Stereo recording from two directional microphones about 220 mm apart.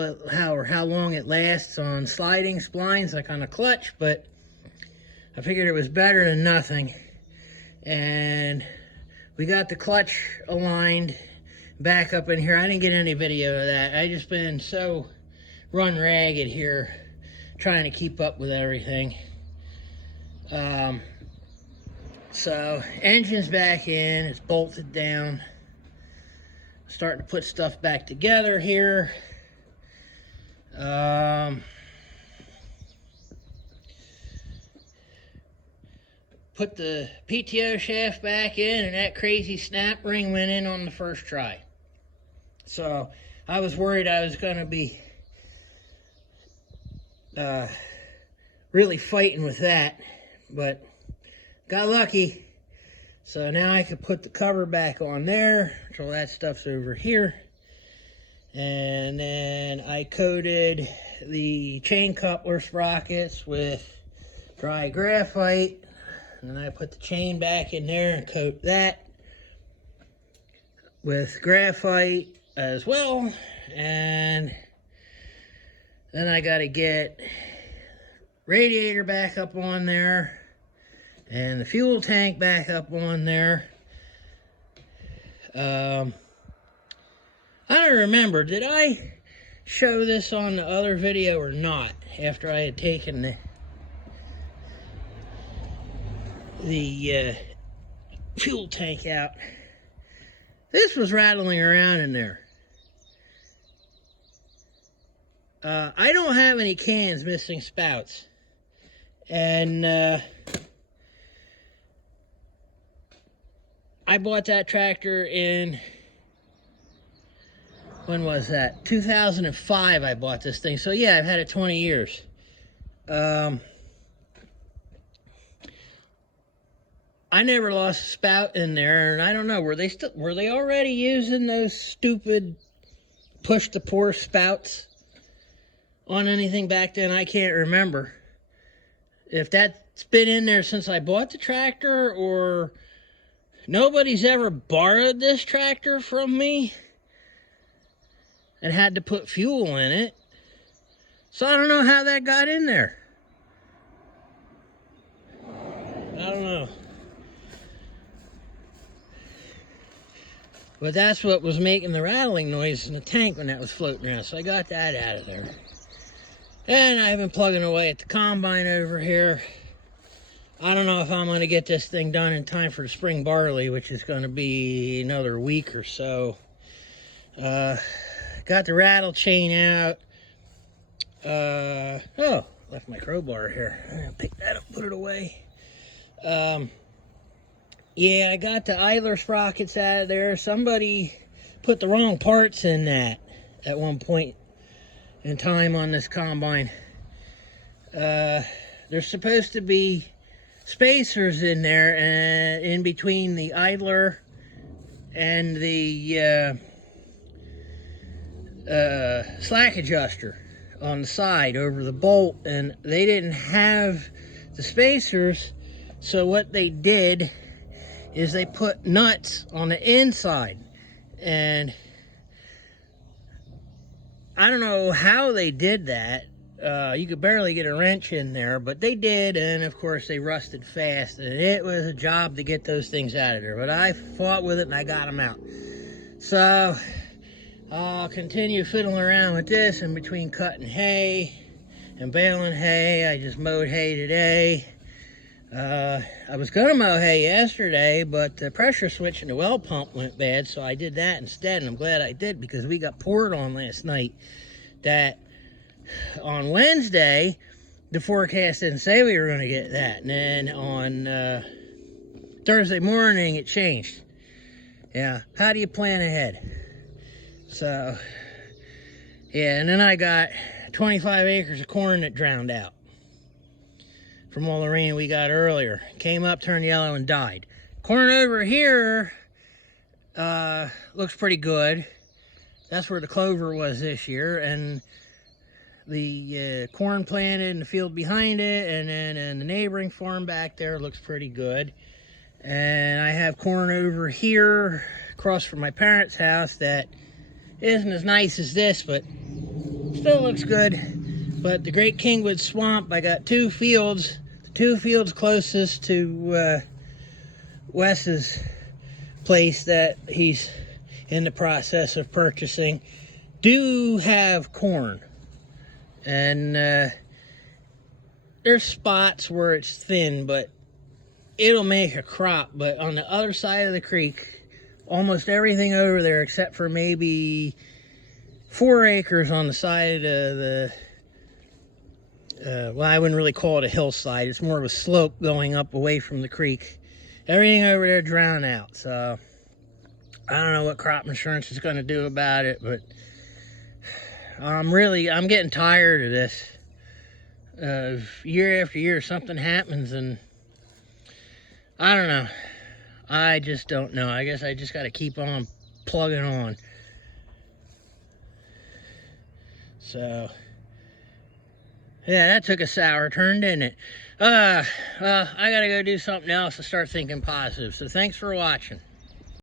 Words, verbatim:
how or how long it lasts on sliding splines like on a clutch, but I figured it was better than nothing. And we got the clutch aligned back up in here. I didn't get any video of that. I just been so run ragged here trying to keep up with everything. Um, so engine's back in, it's bolted down. Starting to put stuff back together here. Um, put the P T O shaft back in, and that crazy snap ring went in on the first try. So I was worried I was going to be uh, really fighting with that, but got lucky. So now I can put the cover back on there. So that stuff's over here. And then I coated the chain coupler sprockets with dry graphite. And then I put the chain back in there and coat that with graphite as well. And then I got to get radiator back up on there and the fuel tank back up on there. Um, I don't remember, did I show this on the other video or not after I had taken the, the uh, fuel tank out? This was rattling around in there. Uh, I don't have any cans missing spouts. And uh, I bought that tractor in, when was that? two thousand five I bought this thing. So yeah, I've had it twenty years. Um, I never lost a spout in there, and I don't know, were they still, were they already using those stupid push to pour spouts on anything back then? I can't remember. If that's been in there since I bought the tractor, or nobody's ever borrowed this tractor from me and had to put fuel in it. So I don't know how that got in there. I don't know. But that's what was making the rattling noise in the tank when that was floating around. So I got that out of there. And I've been plugging away at the combine over here. I don't know if I'm going to get this thing done in time for the spring barley, which is going to be another week or so. Uh, got the rattle chain out. Uh, oh, left my crowbar here. I'm going to pick that up, put it away. Um, Yeah, I got the idler sprockets out of there. Somebody put the wrong parts in that at one point in time on this combine. Uh, there's supposed to be spacers in there and in between the idler and the uh, uh, slack adjuster on the side over the bolt, and they didn't have the spacers. So what they did is they put nuts on the inside, and I don't know how they did that. Uh, you could barely get a wrench in there, but they did, and of course they rusted fast, and it was a job to get those things out of there, but I fought with it and I got them out. So I'll continue fiddling around with this in between cutting hay and baling hay. I just mowed hay today. Uh, I was going to mow hay yesterday, but the pressure switch in the well pump went bad, so I did that instead, and I'm glad I did, because we got poured on last night. That on Wednesday, the forecast didn't say we were going to get that, and then on uh, Thursday morning, it changed. Yeah, how do you plan ahead? So, yeah, and then I got twenty-five acres of corn that drowned out from all the rain we got earlier. Came up, turned yellow, and died. Corn over here uh, looks pretty good. That's where the clover was this year, and the uh, corn planted in the field behind it, and then in the neighboring farm back there looks pretty good. And I have corn over here across from my parents' house that isn't as nice as this, but still looks good. But the Great Kingwood Swamp, I got two fields. The two fields closest to uh, Wes's place that he's in the process of purchasing do have corn. And uh, there's spots where it's thin, but it'll make a crop. But on the other side of the creek, almost everything over there, except for maybe four acres on the side of the, uh, well, I wouldn't really call it a hillside. It's more of a slope going up away from the creek. Everything over there drowned out. So I don't know what crop insurance is going to do about it, but I'm really, I'm getting tired of this. Uh, year after year, something happens, and I don't know. I just don't know. I guess I just got to keep on plugging on. So, yeah, that took a sour turn, didn't it? Uh, uh, I got to go do something else to start thinking positive. So thanks for watching.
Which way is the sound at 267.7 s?
10° left (ahead or behind).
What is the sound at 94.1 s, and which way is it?
Music, 15° left (ahead or behind).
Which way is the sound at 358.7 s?
20° left (ahead or behind).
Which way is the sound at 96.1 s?
45° left (ahead or behind).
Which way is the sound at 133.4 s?
25° left (ahead or behind).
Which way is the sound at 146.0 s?
20° left (ahead or behind).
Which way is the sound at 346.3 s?
10° left (ahead or behind).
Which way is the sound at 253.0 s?
40° right (ahead or behind).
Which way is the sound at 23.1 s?
15° left (ahead or behind).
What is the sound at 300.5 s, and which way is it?
Speech, 15° left (ahead or behind).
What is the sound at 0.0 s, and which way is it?
Speech, 15° left (ahead or behind).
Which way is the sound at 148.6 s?
15° left (ahead or behind).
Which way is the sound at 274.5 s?
20° left (ahead or behind).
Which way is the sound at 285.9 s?
10° left (ahead or behind).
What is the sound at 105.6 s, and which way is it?
Speech, 15° left (ahead or behind).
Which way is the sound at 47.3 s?
10° left (ahead or behind).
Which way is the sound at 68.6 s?
15° left (ahead or behind).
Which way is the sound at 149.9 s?
20° left (ahead or behind).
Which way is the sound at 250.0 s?
20° left (ahead or behind).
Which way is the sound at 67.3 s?
20° left (ahead or behind).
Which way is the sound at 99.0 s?
10° left (ahead or behind).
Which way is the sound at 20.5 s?
15° left (ahead or behind).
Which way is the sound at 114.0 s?
25° left (ahead or behind).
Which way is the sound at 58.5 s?
20° left (ahead or behind).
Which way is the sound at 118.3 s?
10° left (ahead or behind).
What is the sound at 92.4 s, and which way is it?
Speech, 20° left (ahead or behind).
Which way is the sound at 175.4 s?
20° left (ahead or behind).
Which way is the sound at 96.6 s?
25° left (ahead or behind).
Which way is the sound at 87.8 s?
20° left (ahead or behind).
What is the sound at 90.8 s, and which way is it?
Speech, 20° left (ahead or behind).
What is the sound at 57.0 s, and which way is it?
Speech, 20° left (ahead or behind).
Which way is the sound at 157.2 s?
25° left (ahead or behind).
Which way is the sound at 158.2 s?
45° left (ahead or behind).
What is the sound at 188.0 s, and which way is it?
Speech, 25° left (ahead or behind).